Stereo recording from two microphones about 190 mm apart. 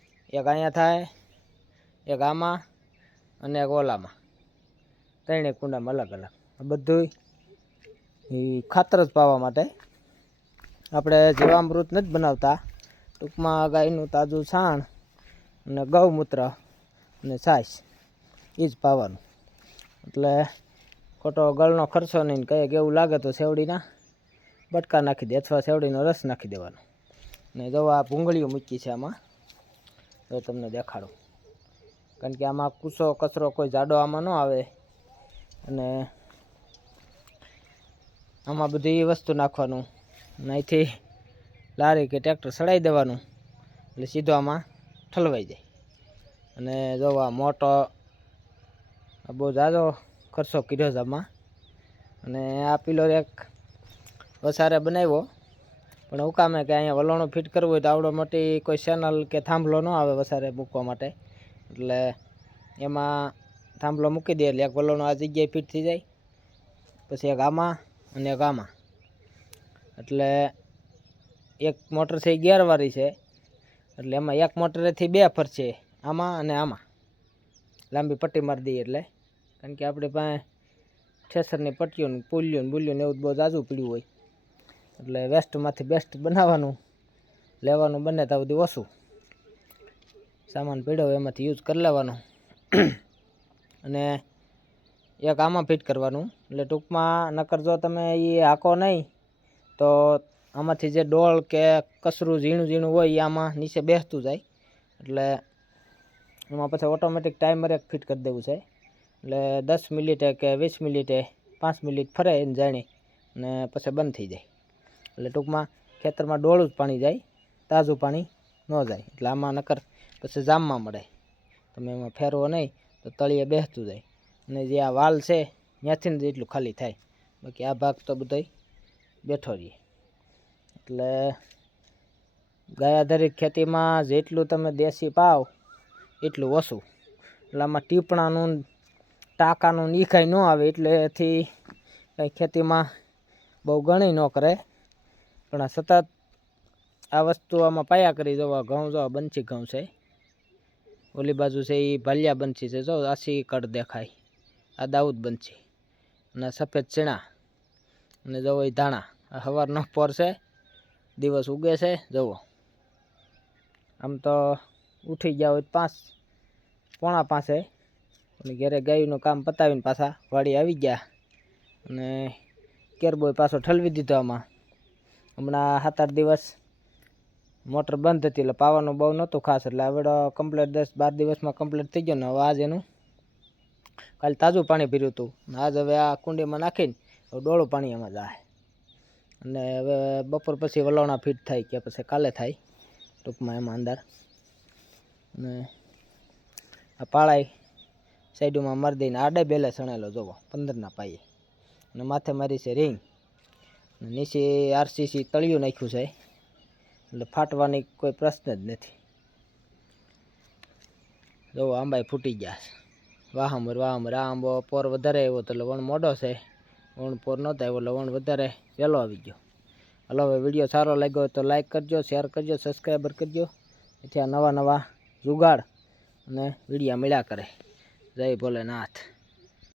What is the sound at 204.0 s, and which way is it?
A man's voice, 5° left (ahead or behind).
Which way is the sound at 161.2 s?
5° left (ahead or behind).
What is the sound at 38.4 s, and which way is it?
A man's voice, 5° left (ahead or behind).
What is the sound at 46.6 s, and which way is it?
A man's voice, centre (ahead or behind).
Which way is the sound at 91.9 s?
5° left (ahead or behind).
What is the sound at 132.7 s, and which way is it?
Speech, 10° left (ahead or behind).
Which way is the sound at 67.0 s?
Centre (ahead or behind).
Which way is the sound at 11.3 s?
15° left (ahead or behind).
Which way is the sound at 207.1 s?
10° left (ahead or behind).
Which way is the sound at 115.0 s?
10° left (ahead or behind).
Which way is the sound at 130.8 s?
15° left (ahead or behind).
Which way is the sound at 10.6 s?
20° left (ahead or behind).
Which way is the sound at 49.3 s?
10° left (ahead or behind).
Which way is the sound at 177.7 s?
10° left (ahead or behind).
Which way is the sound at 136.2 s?
5° left (ahead or behind).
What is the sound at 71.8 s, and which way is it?
A man's voice, 10° left (ahead or behind).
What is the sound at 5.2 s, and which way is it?
Speech, 10° left (ahead or behind).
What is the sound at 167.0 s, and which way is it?
Speech, 15° left (ahead or behind).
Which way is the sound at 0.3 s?
Centre (ahead or behind).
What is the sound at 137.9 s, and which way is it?
Speech, 15° left (ahead or behind).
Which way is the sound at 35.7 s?
15° left (ahead or behind).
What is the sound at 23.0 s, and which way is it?
A man's voice, 10° left (ahead or behind).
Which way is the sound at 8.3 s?
20° left (ahead or behind).